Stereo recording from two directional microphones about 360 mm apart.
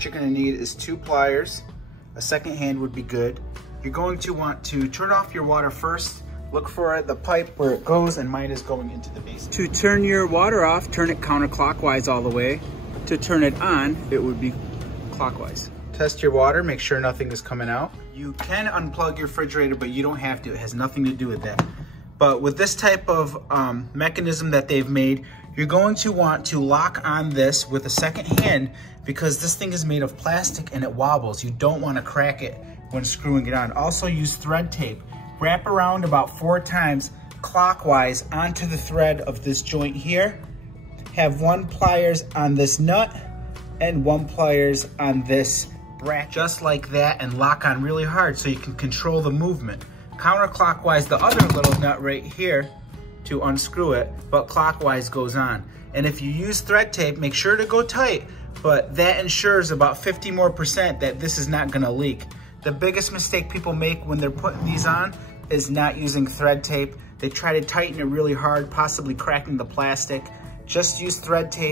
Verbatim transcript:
What you're gonna need is two pliers. A second hand would be good. You're going to want to turn off your water first. Look for the pipe where it goes, and mine is going into the basement. To turn your water off, turn it counterclockwise all the way. To turn it on, it would be clockwise. Test your water, make sure nothing is coming out. You can unplug your refrigerator, but you don't have to. It has nothing to do with that. But with this type of um, mechanism that they've made, you're going to want to lock on this with a second hand, because this thing is made of plastic and it wobbles. You don't want to crack it when screwing it on. Also use thread tape. Wrap around about four times clockwise onto the thread of this joint here. Have one pliers on this nut and one pliers on this bracket, just like that, and lock on really hard so you can control the movement. Counterclockwise the other little nut right here to unscrew it, but clockwise goes on. And if you use thread tape, make sure to go tight, but that ensures about fifty more percent that this is not gonna leak. The biggest mistake people make when they're putting these on is not using thread tape. They try to tighten it really hard, possibly cracking the plastic. Just use thread tape.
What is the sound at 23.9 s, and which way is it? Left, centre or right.
Speech, centre.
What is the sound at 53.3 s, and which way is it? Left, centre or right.
Speech, centre.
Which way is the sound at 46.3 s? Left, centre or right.
Centre.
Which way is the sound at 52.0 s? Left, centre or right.
Right.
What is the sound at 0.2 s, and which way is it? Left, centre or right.
Speech, centre.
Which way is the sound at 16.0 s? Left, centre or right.
Centre.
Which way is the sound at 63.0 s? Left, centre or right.
Centre.